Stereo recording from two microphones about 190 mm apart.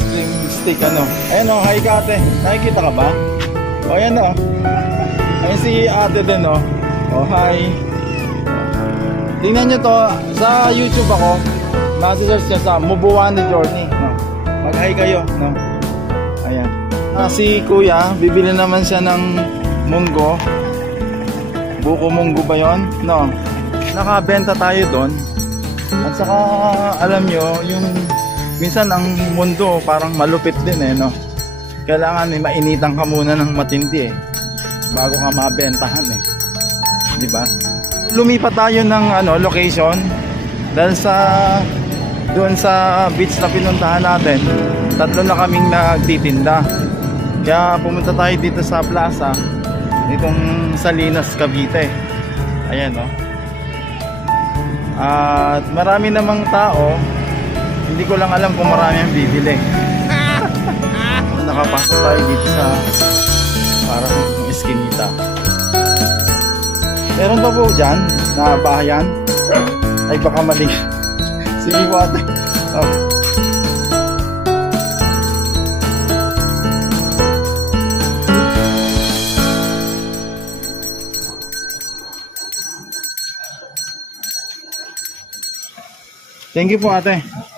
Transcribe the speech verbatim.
Yung stick ano. Ayan o, hi ka ate. Nakikita ka ba? O ayan o. Ayan si ate din o. O hi. Tingnan nyo to. Sa YouTube ako, masisearch ka sa Mubuwani Journey. No? Mag-hi kayo. No? Ayan. Ah, si kuya, bibili naman siya ng munggo. Buko munggo ba yun? No. Nakabenta tayo doon. At saka alam nyo, yung minsan ang mundo parang malupit din eh, no? Kailangan may mainitan ka muna ng matindi eh, bago ka mabentahan eh, di ba? Lumipat tayo ng ano, location dahil sa doon sa beach na pinuntahan natin, tatlo na kaming nagtitinda. Kaya pumunta tayo dito sa plaza nitong Salinas, Cavite. Ayan no. At marami namang tao. Hindi ko lang alam kung marami ang bibili. Nakapasok tayo dito sa parang iskinita. Meron pa po dyan na bahayan? Ay baka mali. Sige po ate. Oh. Thank you po ate.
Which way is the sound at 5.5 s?
35° right (ahead or behind).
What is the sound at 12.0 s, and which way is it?
Speech, 30° right (ahead or behind).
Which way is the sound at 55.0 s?
5° right (ahead or behind).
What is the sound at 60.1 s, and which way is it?
Music, centre (ahead or behind).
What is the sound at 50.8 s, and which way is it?
Speech, 5° right (ahead or behind).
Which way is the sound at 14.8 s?
40° right (ahead or behind).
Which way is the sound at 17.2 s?
25° right (ahead or behind).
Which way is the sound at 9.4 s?
25° right (ahead or behind).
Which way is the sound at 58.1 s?
5° right (ahead or behind).